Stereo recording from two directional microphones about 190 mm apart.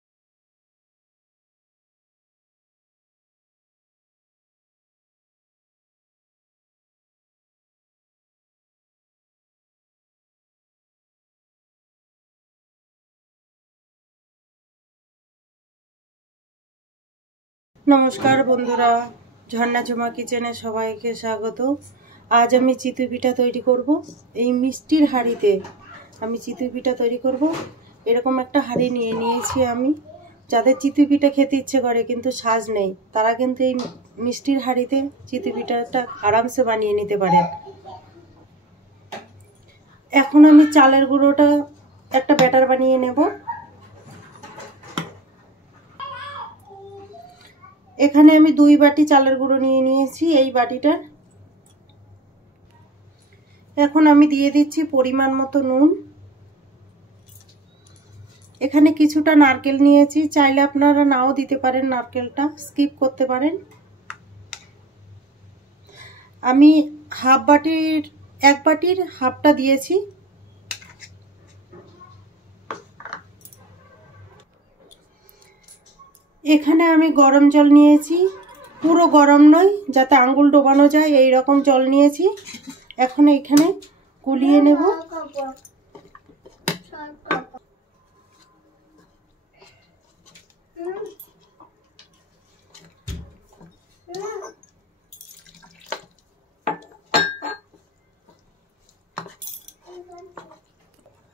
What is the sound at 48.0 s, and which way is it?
A woman's voice, 45° right (ahead or behind).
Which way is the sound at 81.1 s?
45° right (ahead or behind).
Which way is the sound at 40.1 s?
45° right (ahead or behind).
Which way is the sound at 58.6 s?
35° right (ahead or behind).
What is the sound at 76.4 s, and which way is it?
Speech, 45° right (ahead or behind).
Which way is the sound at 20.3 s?
45° right (ahead or behind).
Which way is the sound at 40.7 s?
45° right (ahead or behind).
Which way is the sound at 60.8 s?
45° right (ahead or behind).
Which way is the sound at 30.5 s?
45° right (ahead or behind).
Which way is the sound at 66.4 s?
45° right (ahead or behind).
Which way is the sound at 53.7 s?
50° right (ahead or behind).